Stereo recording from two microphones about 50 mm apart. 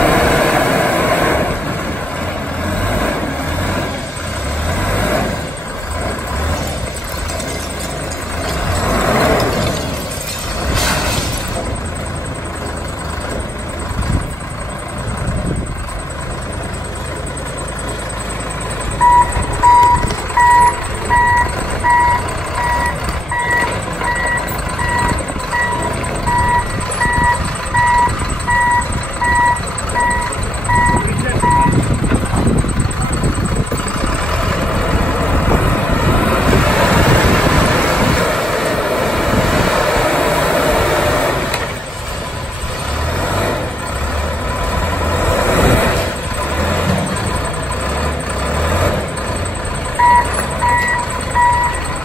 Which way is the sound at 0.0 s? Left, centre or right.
Left.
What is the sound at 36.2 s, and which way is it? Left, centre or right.
Vehicle, centre.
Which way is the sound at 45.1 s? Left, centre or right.
Left.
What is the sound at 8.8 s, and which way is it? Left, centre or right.
Vehicle, left.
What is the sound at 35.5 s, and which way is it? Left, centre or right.
Vehicle, left.